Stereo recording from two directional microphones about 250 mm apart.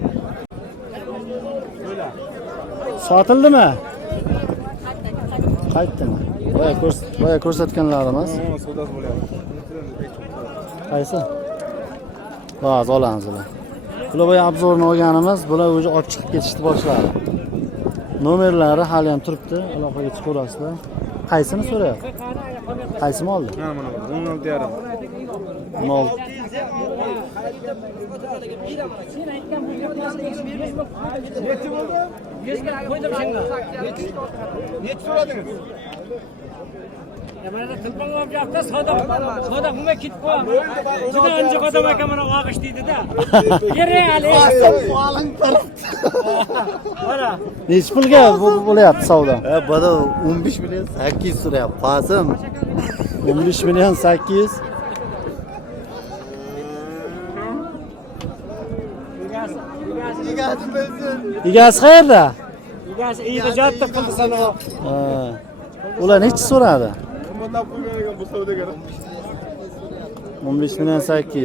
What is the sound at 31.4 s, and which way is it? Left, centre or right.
Speech, right.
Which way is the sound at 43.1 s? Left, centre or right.
Left.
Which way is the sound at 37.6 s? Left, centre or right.
Right.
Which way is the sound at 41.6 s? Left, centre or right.
Right.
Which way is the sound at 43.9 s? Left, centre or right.
Right.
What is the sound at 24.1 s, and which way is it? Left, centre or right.
Speech, centre.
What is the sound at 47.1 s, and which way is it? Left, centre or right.
Speech, centre.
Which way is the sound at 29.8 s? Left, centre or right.
Centre.